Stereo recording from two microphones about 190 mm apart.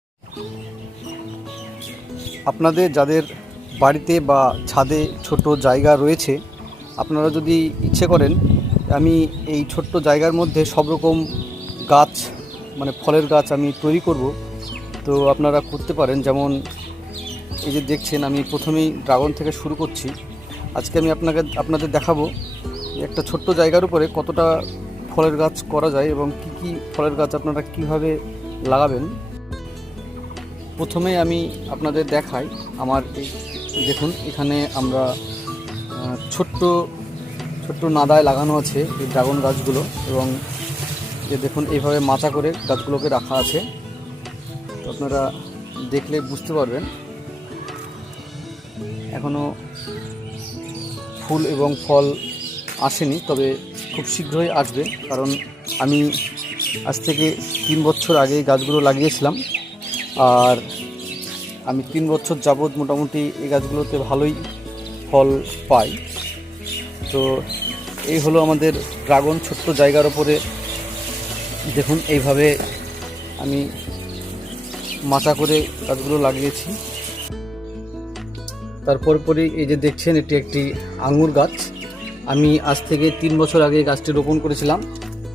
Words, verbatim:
আপনাদের যাদের বাড়িতে বা ছাদে ছোট জায়গা রয়েছে, আপনারা যদি ইচ্ছে করেন আমি এই ছোট্ট জায়গার মধ্যে সব রকম গাছ মানে ফলের গাছ আমি তৈরি করব, তো আপনারা করতে পারেন। যেমন এই যে দেখছেন, আমি প্রথমেই ড্রাগন থেকে শুরু করছি। আজকে আমি আপনাকে আপনাদের দেখাবো একটা ছোট্ট জায়গার উপরে কতটা ফলের গাছ করা যায় এবং কি কি ফলের গাছ আপনারা কিভাবে লাগাবেন। প্রথমে আমি আপনাদের দেখাই আমার এই দেখুন, এখানে আমরা ছোট্ট ছোট্ট নাদায় লাগানো আছে এই ড্রাগন গাছগুলো, এবং যে দেখুন এইভাবে মাচা করে গাছগুলোকে রাখা আছে। তো আপনারা দেখলে বুঝতে পারবেন এখনও ফুল এবং ফল আসেনি, তবে খুব শীঘ্রই আসবে। কারণ আমি আজ থেকে তিন বছর আগে গাছগুলো লাগিয়েছিলাম, আর আমি তিন বছর যাবৎ মোটামুটি এই গাছগুলোতে ভালোই ফল পাই। তো এই হলো আমাদের ড্রাগন। ছোট্ট জায়গার ওপরে দেখুন এইভাবে আমি মাচা করে গাছগুলো লাগিয়েছি। তারপর পরে এই যে দেখছেন, এটি একটি আঙুর গাছ। আমি আজ থেকে তিন বছর আগে গাছটি রোপণ করেছিলাম।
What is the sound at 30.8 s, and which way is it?
Speech, centre (ahead or behind).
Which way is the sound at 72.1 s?
Centre (ahead or behind).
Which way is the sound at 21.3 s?
Centre (ahead or behind).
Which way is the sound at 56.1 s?
55° left (ahead or behind).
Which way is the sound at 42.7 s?
Centre (ahead or behind).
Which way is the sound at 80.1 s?
20° left (ahead or behind).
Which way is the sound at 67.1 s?
Centre (ahead or behind).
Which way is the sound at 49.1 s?
Centre (ahead or behind).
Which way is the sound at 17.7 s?
Centre (ahead or behind).